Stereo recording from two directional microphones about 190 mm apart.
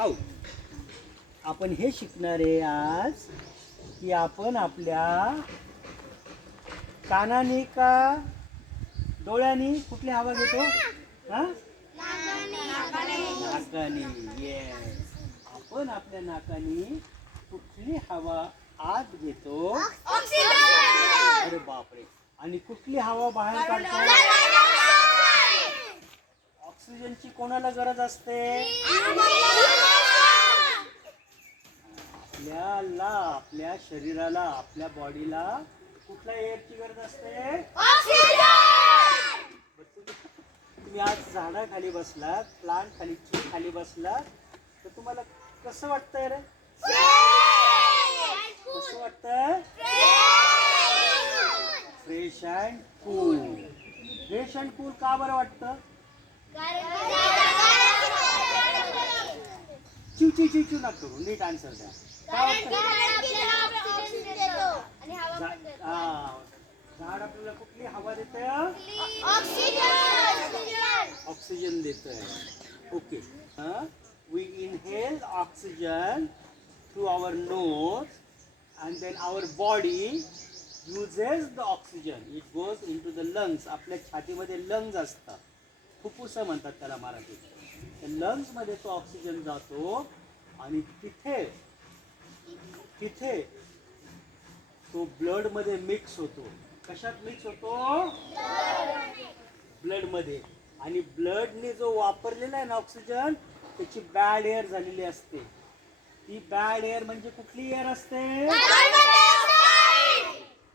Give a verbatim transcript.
आपण हे शिकणारे आज की आपण आपल्या कानाने का डोळ्याने कुठली हवा घेतो? हा, नाकाने. येस, आपण आपल्या नाकाने कुठली हवा आत घेतो? अरे बापरे. आणि कुठली हवा बाहेर काढतो? ऑक्सिजनची कोणाला गरज असते? आपल्याला, आपल्या शरीराला, आपल्या बॉडीला कुठल्या एअरची गरज असते? तुम्ही आज झाडाखाली बसलात, प्लांट खाली खाली बसलात, तर तुम्हाला कसं वाटतंय रे? कसं वाटतंय? Fresh and cool. Fresh and cool का बरं वाटतं? चिव चिव चिव चिव ना करू, नीट आन्सर द्या. काय वाटतं? झाड आपल्याला कुठली हवा देते? ऑक्सिजन देते. Okay. We inhale oxygen through our nose and then our body uses the oxygen. It goes into the lungs. आपल्या छातीमध्ये लंग्स असतात, फुफ्फुस म्हणतात त्याला मराठीत. त्या लंग्स मध्ये तो ऑक्सिजन जातो आणि तिथे तिथे तो ब्लड मध्ये मिक्स होतो. कशात मिक्स होतो? ब्लड मध्ये. आणि ब्लडने जो वापरलेला आहे ना ऑक्सिजन, त्याची बॅड एअर झालेली असते. ती बॅड एअर म्हणजे कुठली एअर असते?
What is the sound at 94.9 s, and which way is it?
A man's voice, 20° right (ahead or behind).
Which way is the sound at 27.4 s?
15° right (ahead or behind).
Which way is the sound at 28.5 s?
Centre (ahead or behind).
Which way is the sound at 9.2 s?
20° right (ahead or behind).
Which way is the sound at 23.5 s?
Centre (ahead or behind).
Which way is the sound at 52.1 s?
15° right (ahead or behind).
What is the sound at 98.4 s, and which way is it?
A man's voice, 10° right (ahead or behind).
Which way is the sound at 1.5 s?
30° right (ahead or behind).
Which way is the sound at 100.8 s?
15° right (ahead or behind).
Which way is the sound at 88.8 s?
15° right (ahead or behind).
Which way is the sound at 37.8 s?
10° left (ahead or behind).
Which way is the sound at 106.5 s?
20° right (ahead or behind).